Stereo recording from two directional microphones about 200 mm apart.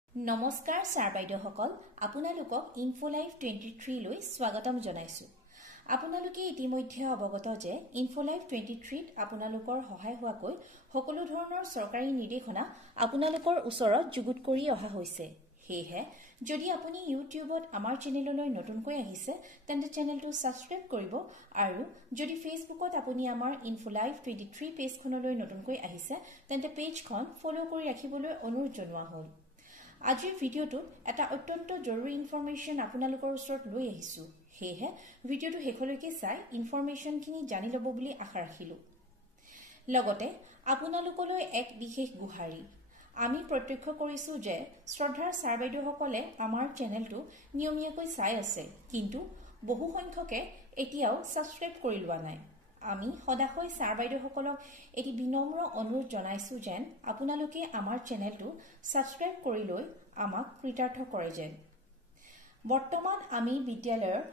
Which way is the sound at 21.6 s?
40° right (ahead or behind).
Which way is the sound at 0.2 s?
40° right (ahead or behind).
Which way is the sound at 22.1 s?
40° right (ahead or behind).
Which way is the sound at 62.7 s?
35° right (ahead or behind).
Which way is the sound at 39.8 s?
40° right (ahead or behind).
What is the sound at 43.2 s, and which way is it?
A woman's voice, 40° right (ahead or behind).